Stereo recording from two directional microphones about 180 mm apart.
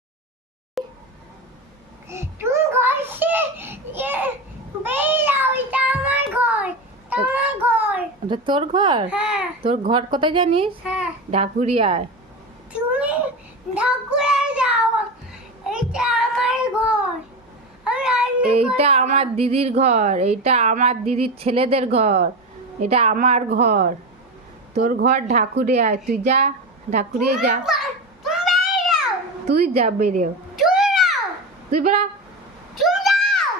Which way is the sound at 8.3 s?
25° right (ahead or behind).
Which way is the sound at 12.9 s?
10° right (ahead or behind).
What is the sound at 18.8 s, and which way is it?
A woman's voice, 35° right (ahead or behind).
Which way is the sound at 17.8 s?
5° right (ahead or behind).